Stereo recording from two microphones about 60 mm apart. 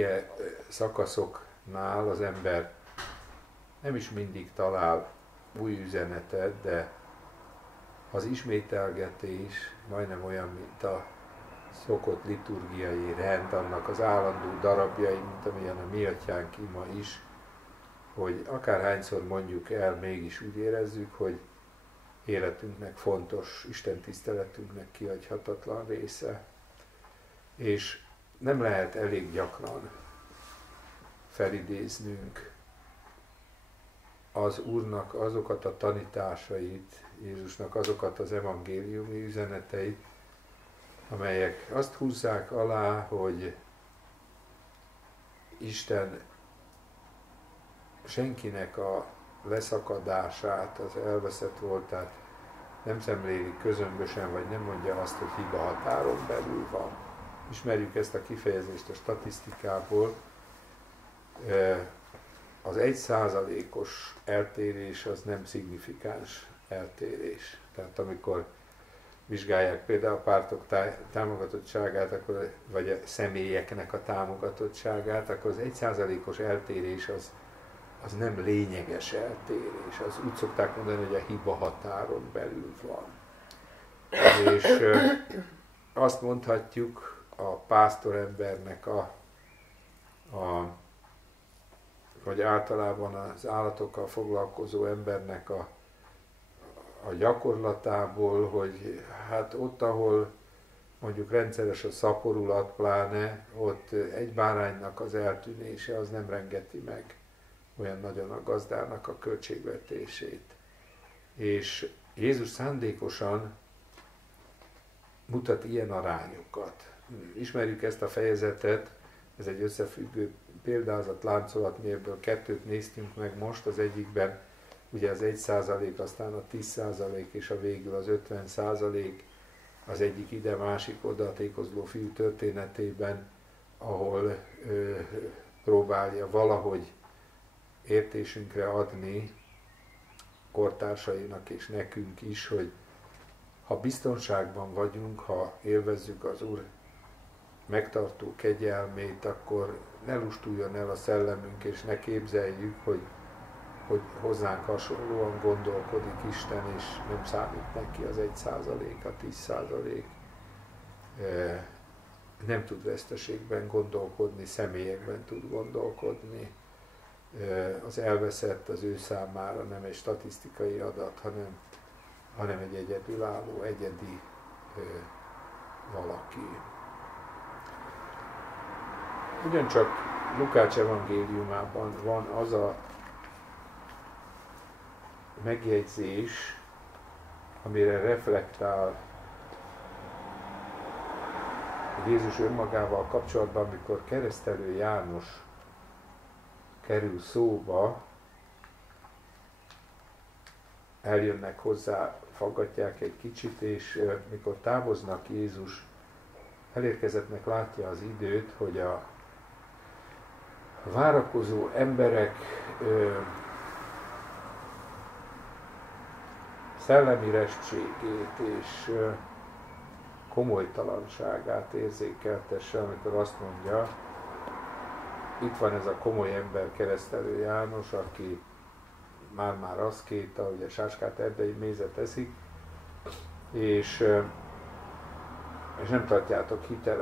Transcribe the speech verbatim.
Szakaszoknál az ember nem is mindig talál új üzenetet, de az ismételgetés majdnem olyan, mint a szokott liturgiai rend, annak az állandó darabjai, mint amilyen a mi atyánk ima is, hogy akárhányszor mondjuk el, mégis úgy érezzük, hogy életünknek fontos, Isten tiszteletünknek kihagyhatatlan része. És nem lehet elég gyakran felidéznünk az Úrnak azokat a tanításait, Jézusnak azokat az evangéliumi üzeneteit, amelyek azt húzzák alá, hogy Isten senkinek a leszakadását, az elveszett voltát nem szemléli közömbösen, vagy nem mondja azt, hogy hiba határon belül van. Ismerjük ezt a kifejezést a statisztikából. Az egy százalékos eltérés az nem szignifikáns eltérés. Tehát amikor vizsgálják például a pártok támogatottságát, akkor, vagy a személyeknek a támogatottságát, akkor az egy százalékos eltérés az, az nem lényeges eltérés. Az úgy szokták mondani, hogy a hiba határon belül van. És azt mondhatjuk a pásztorembernek a, a vagy általában az állatokkal foglalkozó embernek a, a gyakorlatából, hogy hát ott, ahol mondjuk rendszeres a szaporulat pláne, ott egy báránynak az eltűnése az nem rengeti meg olyan nagyon a gazdának a költségvetését. És Jézus szándékosan mutat ilyen arányokat. Ismerjük ezt a fejezetet, ez egy összefüggő példázat, láncolat, mi ebből kettőt néztünk meg most, az egyikben ugye az egy százalék, aztán a tíz százalék és a végül az ötven százalék, az egyik ide, másik oda a tékozló fiú történetében, ahol ö, próbálja valahogy értésünkre adni kortársainak és nekünk is, hogy ha biztonságban vagyunk, ha élvezzük az Úr megtartó kegyelmét, akkor ne lustuljon el a szellemünk, és ne képzeljük, hogy, hogy hozzánk hasonlóan gondolkodik Isten, és nem számít neki az egy százalék, a tíz százalék. Nem tud veszteségben gondolkodni, személyekben tud gondolkodni. Az elveszett az ő számára nem egy statisztikai adat, hanem, hanem egy egyedülálló, egyedi valaki. Ugyancsak Lukács evangéliumában van az a megjegyzés, amire reflektál Jézus önmagával kapcsolatban, amikor keresztelő János kerül szóba, eljönnek hozzá, faggatják egy kicsit, és mikor távoznak, Jézus elérkezettnek látja az időt, hogy a várakozó emberek ö, szellemi restségét és ö, komolytalanságát érzékeltesse, amikor azt mondja, itt van ez a komoly ember, keresztelő János, aki már-már aszkéta, ugye sáskát, erdei mézet eszik, és, és nem tartjátok hitele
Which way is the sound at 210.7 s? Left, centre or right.
Centre.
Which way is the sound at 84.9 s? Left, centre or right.
Right.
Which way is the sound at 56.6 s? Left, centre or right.
Centre.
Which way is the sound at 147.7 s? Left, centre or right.
Centre.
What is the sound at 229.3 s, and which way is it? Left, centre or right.
Speech, centre.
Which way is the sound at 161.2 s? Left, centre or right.
Centre.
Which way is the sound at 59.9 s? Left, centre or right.
Right.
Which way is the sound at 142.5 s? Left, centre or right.
Centre.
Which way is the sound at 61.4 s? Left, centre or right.
Centre.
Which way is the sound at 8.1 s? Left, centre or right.
Centre.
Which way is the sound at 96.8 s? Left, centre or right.
Centre.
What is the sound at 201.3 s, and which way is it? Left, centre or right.
Speech, centre.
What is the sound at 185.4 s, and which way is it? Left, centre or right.
Speech, centre.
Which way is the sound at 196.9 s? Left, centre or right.
Centre.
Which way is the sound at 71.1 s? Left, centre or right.
Centre.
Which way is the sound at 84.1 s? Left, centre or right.
Right.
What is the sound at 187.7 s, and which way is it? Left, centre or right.
Speech, centre.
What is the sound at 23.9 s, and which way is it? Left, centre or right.
Speech, centre.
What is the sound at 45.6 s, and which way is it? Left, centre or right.
Speech, centre.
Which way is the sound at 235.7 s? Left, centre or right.
Centre.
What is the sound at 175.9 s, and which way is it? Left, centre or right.
Speech, centre.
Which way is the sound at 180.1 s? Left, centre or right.
Centre.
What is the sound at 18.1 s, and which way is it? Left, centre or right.
Speech, centre.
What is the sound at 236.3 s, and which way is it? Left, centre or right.
Speech, centre.